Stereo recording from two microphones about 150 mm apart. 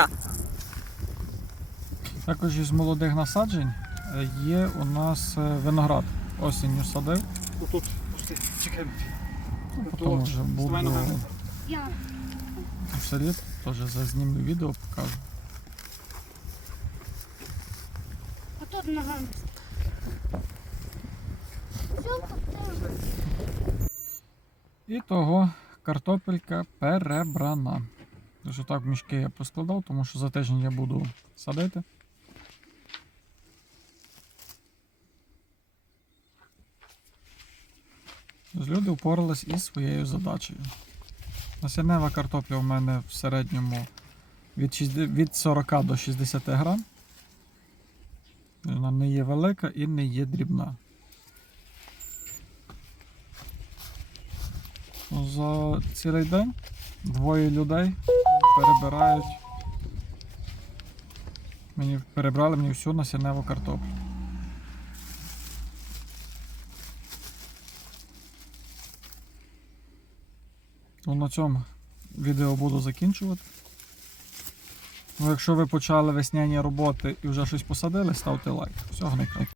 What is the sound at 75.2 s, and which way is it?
Speech, 5° right (ahead or behind).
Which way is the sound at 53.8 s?
30° left (ahead or behind).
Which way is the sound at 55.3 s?
Centre (ahead or behind).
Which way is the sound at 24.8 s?
Centre (ahead or behind).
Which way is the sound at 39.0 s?
Centre (ahead or behind).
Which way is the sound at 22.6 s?
Centre (ahead or behind).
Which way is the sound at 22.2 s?
Centre (ahead or behind).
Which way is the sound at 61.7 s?
Centre (ahead or behind).